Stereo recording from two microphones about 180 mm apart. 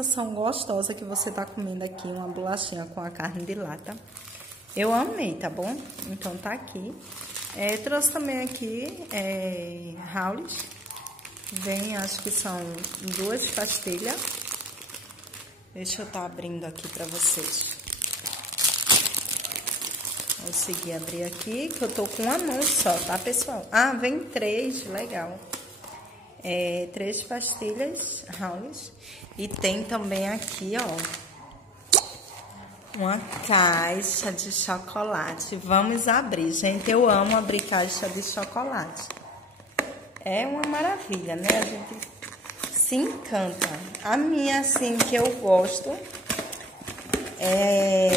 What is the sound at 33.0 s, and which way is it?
Speech, 35° left (ahead or behind).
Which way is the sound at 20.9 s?
Centre (ahead or behind).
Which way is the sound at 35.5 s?
40° left (ahead or behind).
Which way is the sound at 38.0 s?
15° left (ahead or behind).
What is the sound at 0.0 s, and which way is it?
A woman's voice, 25° right (ahead or behind).